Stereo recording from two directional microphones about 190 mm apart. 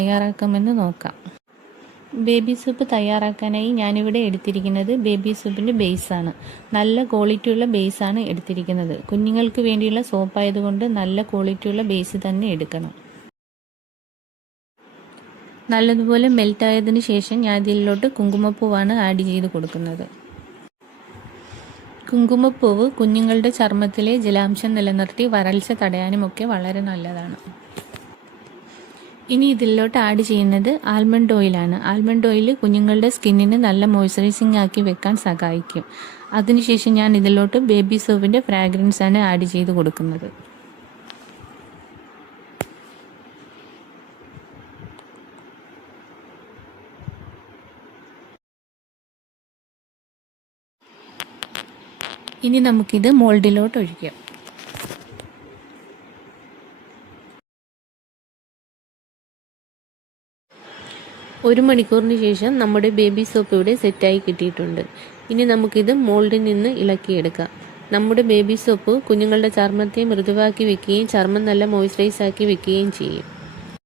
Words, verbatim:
തയ്യാറാക്കാമെന്ന് നോക്കാം. Baby soup തയ്യാറാക്കാനായി ഞാനിവിടെ എടുത്തിരിക്കുന്നത് ബേബി സൂപ്പിൻ്റെ ബേസാണ്. നല്ല ക്വാളിറ്റിയുള്ള ബേസാണ് എടുത്തിരിക്കുന്നത്. കുഞ്ഞുങ്ങൾക്ക് വേണ്ടിയുള്ള സോപ്പായതുകൊണ്ട് നല്ല ക്വാളിറ്റിയുള്ള ബേസ് തന്നെ എടുക്കണം. നല്ലതുപോലെ മെൽറ്റായതിന് ശേഷം ഞാൻ ഇതിലോട്ട് കുങ്കുമപ്പൂവാണ് ആഡ് ചെയ്ത് കൊടുക്കുന്നത്. കുങ്കുമപ്പൂവ് കുഞ്ഞുങ്ങളുടെ ചർമ്മത്തിലെ ജലാംശം നിലനിർത്തി വരൾച്ച തടയാനുമൊക്കെ വളരെ നല്ലതാണ്. ഇനി ഇതിലോട്ട് ആഡ് ചെയ്യുന്നത് ആൽമണ്ട് ഓയിലാണ്. ആൽമണ്ട് ഓയിൽ കുഞ്ഞുങ്ങളുടെ സ്കിന്നിന് നല്ല മോയ്സ്ചറൈസിങ് ആക്കി വെക്കാൻ സഹായിക്കും. അതിനുശേഷം ഞാൻ ഇതിലോട്ട് ബേബി സോപ്പിൻ്റെ ഫ്രാഗ്രൻസ് ആണ് ആഡ് ചെയ്ത് കൊടുക്കുന്നത്. ഇനി നമുക്കിത് മോൾഡിലോട്ട് ഒഴിക്കാം. ഒരു മണിക്കൂറിന് ശേഷം നമ്മുടെ ബേബി സോപ്പ് ഇവിടെ സെറ്റായി കിട്ടിയിട്ടുണ്ട്. ഇനി നമുക്കിത് മോൾഡിൽ നിന്ന് ഇളക്കിയെടുക്കാം. നമ്മുടെ ബേബി സോപ്പ് കുഞ്ഞുങ്ങളുടെ ചർമ്മത്തെ മൃദുവാക്കി വെക്കുകയും ചർമ്മം നല്ല മോയ്സ്ചറൈസ് ആക്കി വെക്കുകയും ചെയ്യും.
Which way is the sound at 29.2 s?
60° right (ahead or behind).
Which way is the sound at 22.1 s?
50° right (ahead or behind).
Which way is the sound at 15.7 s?
55° right (ahead or behind).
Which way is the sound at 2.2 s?
35° right (ahead or behind).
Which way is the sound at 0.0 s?
45° right (ahead or behind).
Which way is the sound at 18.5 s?
50° right (ahead or behind).